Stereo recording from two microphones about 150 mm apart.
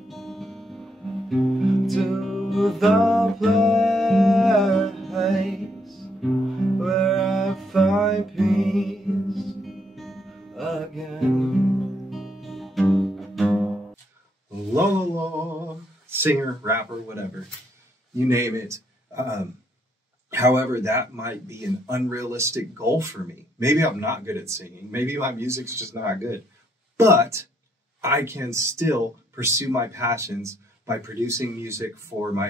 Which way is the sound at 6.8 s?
Centre (ahead or behind).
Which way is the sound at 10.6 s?
Centre (ahead or behind).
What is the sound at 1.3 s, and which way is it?
Music, centre (ahead or behind).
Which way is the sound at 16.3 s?
15° right (ahead or behind).